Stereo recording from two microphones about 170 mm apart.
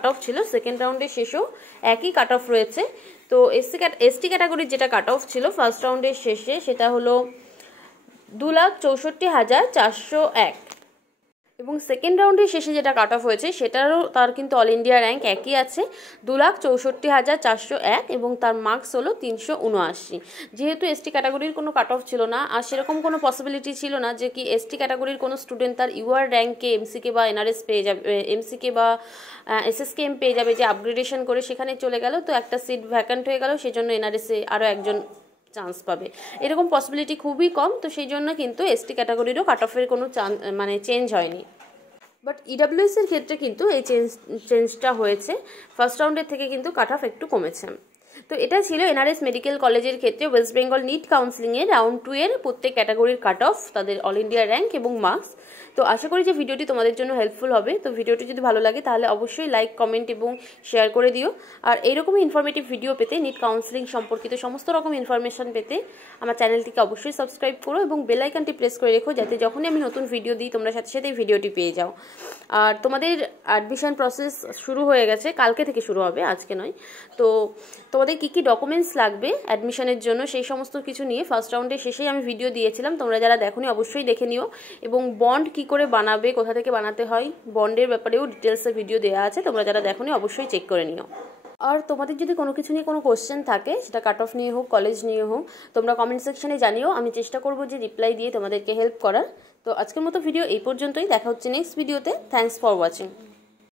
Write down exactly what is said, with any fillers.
Of ছিল, second রাউন্ডে শেষেও একই কাট অফ রয়েছে। তো এসসি এসটি ক্যাটাগরির যেটা কাট অফ ছিল ফার্স্ট রাউন্ডের শেষে সেটা হলো দু লাখ চৌষট্টি হাজার চারশো এক, এবং সেকেন্ড রাউন্ডের শেষে যেটা কাট অফ হয়েছে সেটারও তার কিন্তু অল ইন্ডিয়া র্যাঙ্ক একই আছে দু লাখ চৌষট্টি হাজার চারশো এক, এবং তার মার্কস হলো তিনশো উনআশি। যেহেতু এসটি ক্যাটাগরির কোনো কাট অফ ছিল না আর সেরকম কোনো পসিবিলিটি ছিল না যে কি এসটি ক্যাটাগরির কোনো স্টুডেন্ট তার ইউআর র্যাঙ্কে এমসিকে বা এনআরএস পেয়ে যাবে, এমসিকে বা এসএসকেএম পেয়ে যাবে যে আপগ্রেডেশন করে সেখানে চলে গেল, তো একটা সিট ভ্যাকান্ট হয়ে গেল, সেজন্য এনআরএসে আরও একজন চান্স পাবে, এরকম পসিবিলিটি খুবই কম। তো সেই জন্য কিন্তু এসটি ক্যাটাগরিরও কাট অফের কোনো চান্স মানে চেঞ্জ হয়নি। বাট ইডাব্লিউএস এর ক্ষেত্রে কিন্তু এই চেঞ্জ চেঞ্জটা হয়েছে, ফার্স্ট রাউন্ডের থেকে কিন্তু কাট অফ একটু কমেছে। তো এটা ছিল এনআরএস মেডিকেল কলেজের ক্ষেত্রে West Bengal NEET কাউন্সিলিংয়ের round two এর প্রত্যেক ক্যাটাগরির কাট অফ, তাদের অল ইন্ডিয়া র্যাঙ্ক এবং মার্কস। তো আশা করি যে ভিডিওটি তোমাদের জন্য হেল্পফুল হবে। তো ভিডিওটি যদি ভালো লাগে তাহলে অবশ্যই লাইক, কমেন্ট এবং শেয়ার করে দিও। আর এইরকমই ইনফরমেটিভ ভিডিও পেতে, নিট কাউন্সিলিং সম্পর্কিত সমস্ত রকম ইনফরমেশন পেতে আমার চ্যানেলটিকে অবশ্যই সাবস্ক্রাইব করো এবং বেল আইকনটি প্রেস করে রেখো, যাতে যখনই আমি নতুন ভিডিও দিই তোমরা সাথে সাথে ভিডিওটি পেয়ে যাও। আর তোমাদের অ্যাডমিশন প্রসেস শুরু হয়ে গেছে, কালকে থেকে শুরু হবে, আজকে নয়। তো তোমাদের কী কী ডকুমেন্টস লাগবে অ্যাডমিশনের জন্য সেই সমস্ত কিছু নিয়ে ফার্স্ট রাউন্ডের শেষেই আমি ভিডিও দিয়েছিলাম, তোমরা যারা দেখোনি অবশ্যই দেখে নিও। এবং বন্ড কী করে বানাবে, কোথা থেকে বানাতে হয়, বন্ডের ব্যাপারেও ডিটেলসে ভিডিও দেওয়া আছে, তোমরা যারা দেখোনি অবশ্যই চেক করে নিও। আর তোমাদের যদি কোনো কিছু নিয়ে কোনো কোশ্চেন থাকে, সেটা কাট অফ নিয়ে হোক, কলেজ নিয়ে হোক, তোমরা কমেন্ট সেকশনে জানিও, আমি চেষ্টা করবো যে রিপ্লাই দিয়ে তোমাদেরকে হেল্প করার। তো আজকের মতো ভিডিও এই পর্যন্তই, দেখা হচ্ছে নেক্সট ভিডিওতে। Thanks for watching.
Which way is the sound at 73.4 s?
15° left (ahead or behind).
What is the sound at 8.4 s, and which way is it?
A woman's voice, 10° left (ahead or behind).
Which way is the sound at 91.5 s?
20° left (ahead or behind).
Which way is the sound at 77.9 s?
20° left (ahead or behind).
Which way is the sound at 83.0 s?
10° left (ahead or behind).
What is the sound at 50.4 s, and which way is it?
A woman's voice, 15° left (ahead or behind).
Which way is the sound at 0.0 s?
5° left (ahead or behind).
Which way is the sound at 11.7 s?
10° left (ahead or behind).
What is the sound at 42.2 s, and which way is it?
A woman's voice, 25° left (ahead or behind).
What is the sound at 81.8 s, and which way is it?
A woman's voice, 15° left (ahead or behind).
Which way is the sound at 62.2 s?
10° left (ahead or behind).